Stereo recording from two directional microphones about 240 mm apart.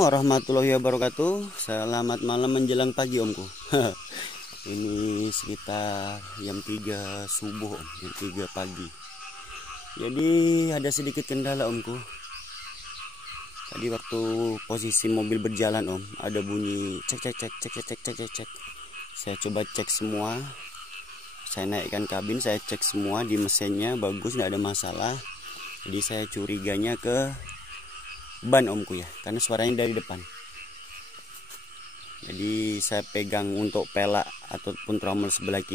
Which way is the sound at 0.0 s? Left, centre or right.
Centre.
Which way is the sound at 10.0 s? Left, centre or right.
Centre.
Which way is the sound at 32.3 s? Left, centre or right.
Centre.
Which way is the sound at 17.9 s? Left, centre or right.
Centre.